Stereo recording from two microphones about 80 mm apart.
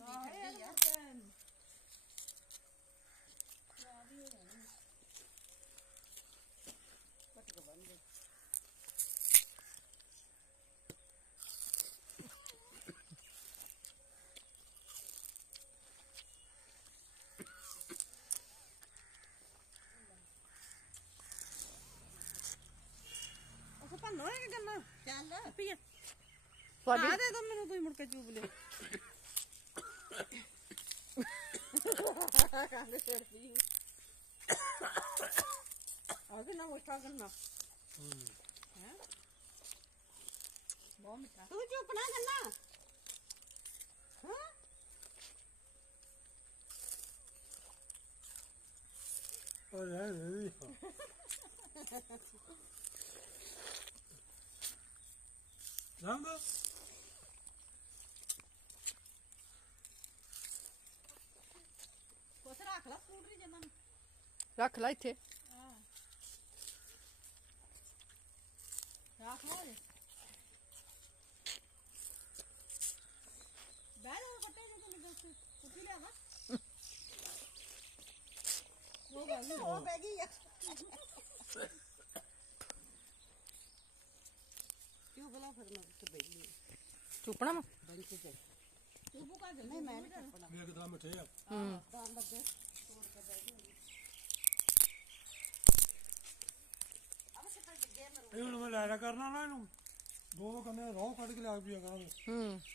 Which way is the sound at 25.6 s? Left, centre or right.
Left.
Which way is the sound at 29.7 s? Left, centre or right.
Centre.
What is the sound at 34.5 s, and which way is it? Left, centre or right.
Cough, left.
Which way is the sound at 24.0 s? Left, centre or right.
Left.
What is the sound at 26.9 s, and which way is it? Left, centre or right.
Speech, centre.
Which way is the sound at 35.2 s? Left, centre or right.
Left.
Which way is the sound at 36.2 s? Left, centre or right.
Left.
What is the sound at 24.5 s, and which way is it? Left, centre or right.
Speech, centre.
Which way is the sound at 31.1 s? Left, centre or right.
Centre.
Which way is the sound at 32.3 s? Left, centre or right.
Left.